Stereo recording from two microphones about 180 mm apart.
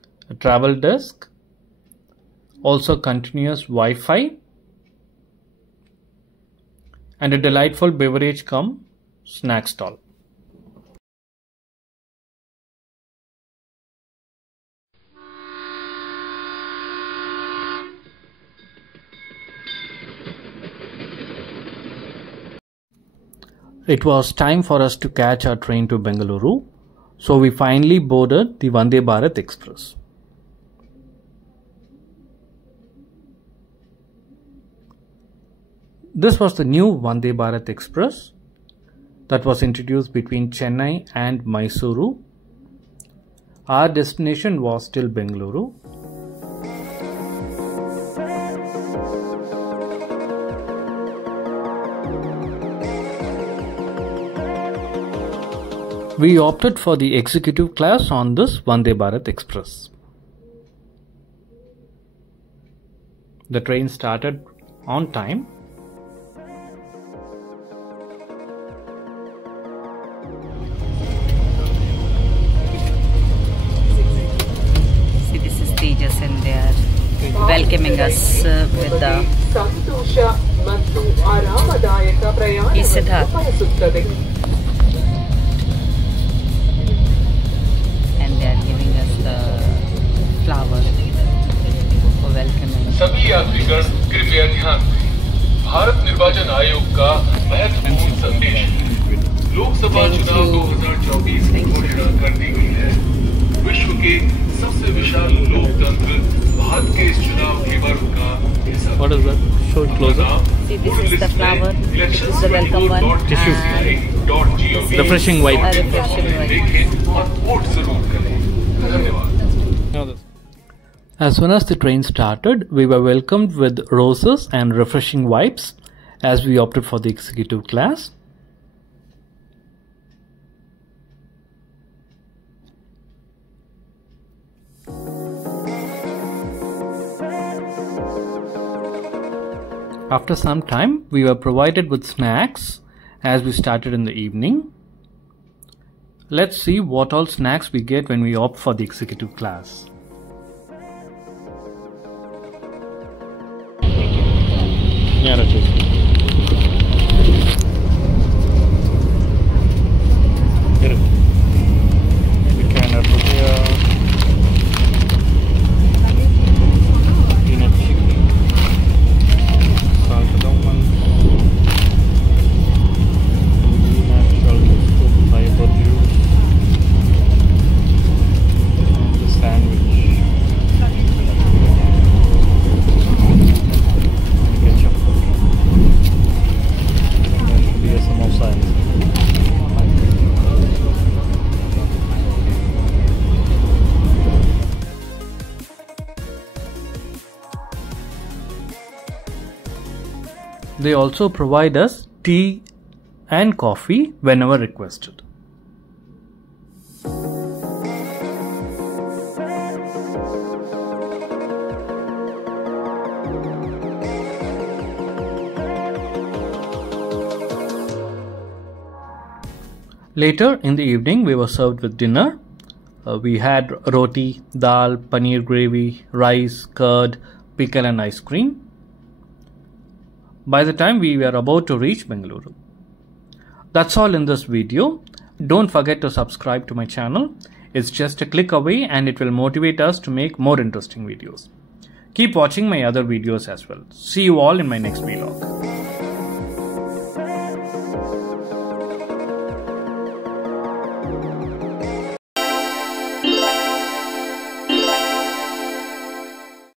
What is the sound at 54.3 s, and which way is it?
Music, centre (ahead or behind).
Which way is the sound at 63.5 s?
15° right (ahead or behind).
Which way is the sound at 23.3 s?
25° right (ahead or behind).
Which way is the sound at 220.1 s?
15° right (ahead or behind).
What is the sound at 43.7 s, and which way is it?
Speech, 15° right (ahead or behind).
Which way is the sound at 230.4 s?
15° right (ahead or behind).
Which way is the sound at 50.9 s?
Centre (ahead or behind).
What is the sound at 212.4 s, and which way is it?
Music, centre (ahead or behind).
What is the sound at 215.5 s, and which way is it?
Music, centre (ahead or behind).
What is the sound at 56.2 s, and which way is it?
Speech, 20° right (ahead or behind).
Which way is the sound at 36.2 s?
15° right (ahead or behind).